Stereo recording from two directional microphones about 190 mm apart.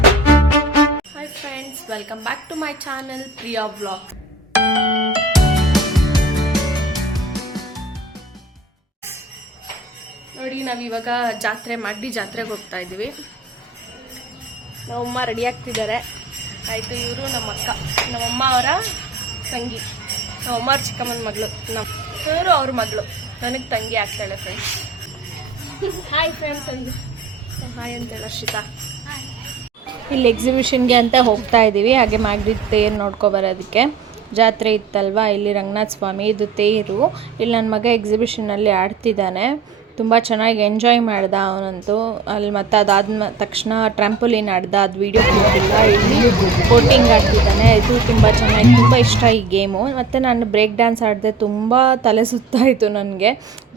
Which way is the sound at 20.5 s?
15° right (ahead or behind).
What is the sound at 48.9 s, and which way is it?
A woman's voice, 35° right (ahead or behind).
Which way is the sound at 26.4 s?
30° left (ahead or behind).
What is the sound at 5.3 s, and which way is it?
Music, centre (ahead or behind).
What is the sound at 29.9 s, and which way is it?
Speech, 30° right (ahead or behind).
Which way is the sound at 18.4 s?
15° right (ahead or behind).